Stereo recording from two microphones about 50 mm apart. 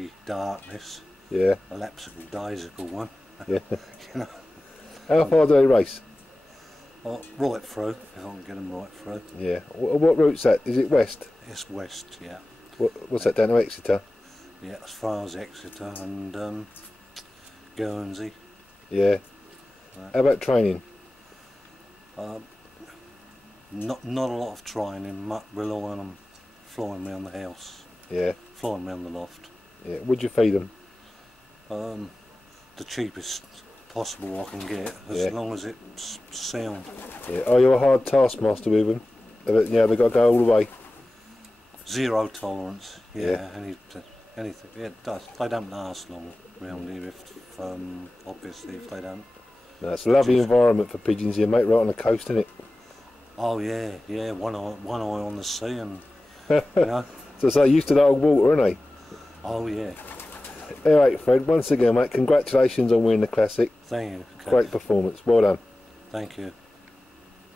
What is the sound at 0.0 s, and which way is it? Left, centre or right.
Speech, centre.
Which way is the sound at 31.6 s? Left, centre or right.
Centre.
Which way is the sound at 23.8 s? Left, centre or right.
Centre.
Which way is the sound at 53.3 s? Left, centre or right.
Centre.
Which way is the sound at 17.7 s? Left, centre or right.
Centre.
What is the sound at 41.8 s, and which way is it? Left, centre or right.
Speech, centre.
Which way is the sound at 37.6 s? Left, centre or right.
Centre.